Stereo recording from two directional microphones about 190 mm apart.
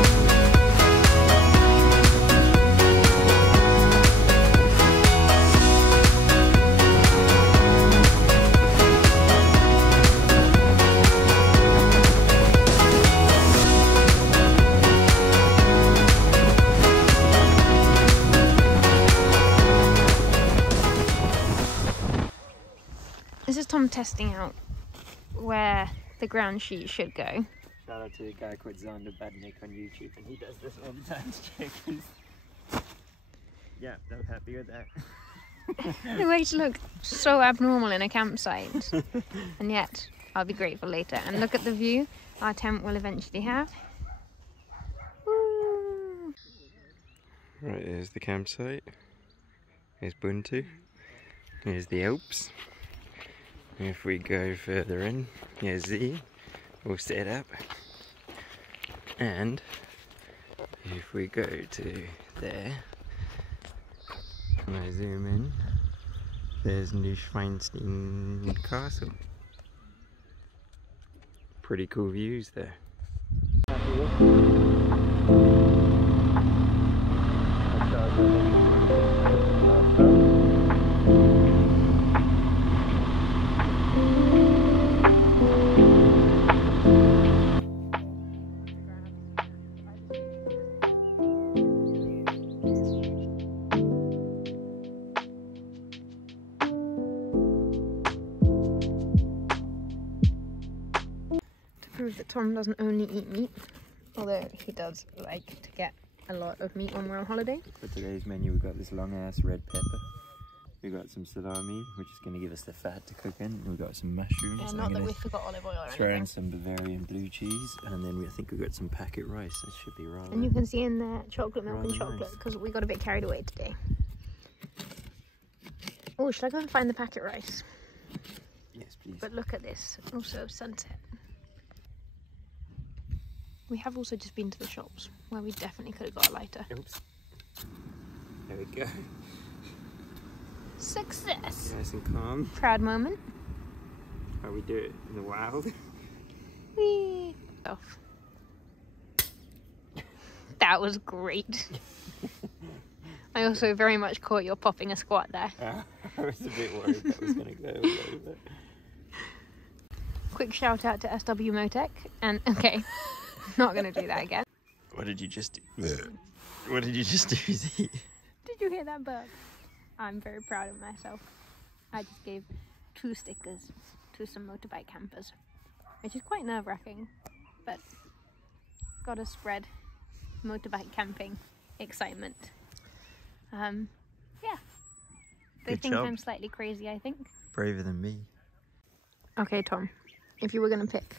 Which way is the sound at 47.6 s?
10° right (ahead or behind).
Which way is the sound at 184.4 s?
Centre (ahead or behind).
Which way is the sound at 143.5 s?
5° left (ahead or behind).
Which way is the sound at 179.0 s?
Centre (ahead or behind).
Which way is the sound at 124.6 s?
Centre (ahead or behind).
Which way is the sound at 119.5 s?
Centre (ahead or behind).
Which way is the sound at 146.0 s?
55° right (ahead or behind).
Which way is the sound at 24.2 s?
Centre (ahead or behind).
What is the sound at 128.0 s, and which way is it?
Oink, centre (ahead or behind).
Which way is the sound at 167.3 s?
5° right (ahead or behind).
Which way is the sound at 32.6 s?
5° right (ahead or behind).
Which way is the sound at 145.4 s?
30° right (ahead or behind).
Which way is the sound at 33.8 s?
Centre (ahead or behind).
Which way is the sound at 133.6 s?
Centre (ahead or behind).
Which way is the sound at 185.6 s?
5° right (ahead or behind).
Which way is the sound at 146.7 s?
Centre (ahead or behind).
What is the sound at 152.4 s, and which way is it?
Dog, 15° right (ahead or behind).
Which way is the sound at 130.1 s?
Centre (ahead or behind).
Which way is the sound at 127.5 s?
20° right (ahead or behind).